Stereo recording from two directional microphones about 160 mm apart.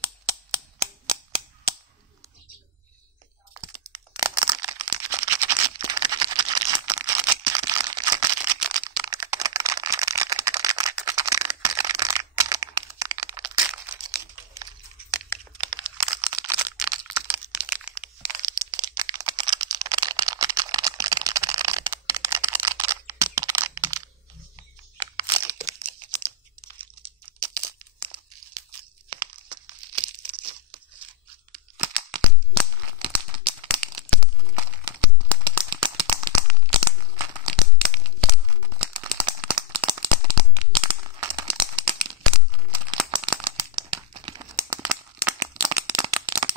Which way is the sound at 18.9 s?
25° right (ahead or behind).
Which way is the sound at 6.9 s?
15° right (ahead or behind).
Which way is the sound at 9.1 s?
25° right (ahead or behind).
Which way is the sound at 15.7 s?
5° right (ahead or behind).